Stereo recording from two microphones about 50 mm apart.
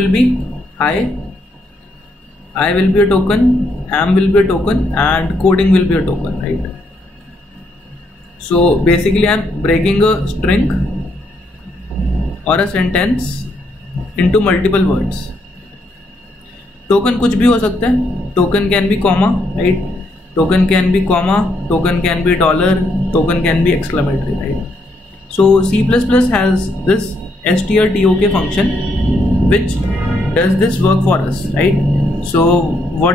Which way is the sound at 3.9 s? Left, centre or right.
Left.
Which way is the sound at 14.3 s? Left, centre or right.
Left.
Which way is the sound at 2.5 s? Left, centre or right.
Left.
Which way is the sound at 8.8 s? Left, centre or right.
Left.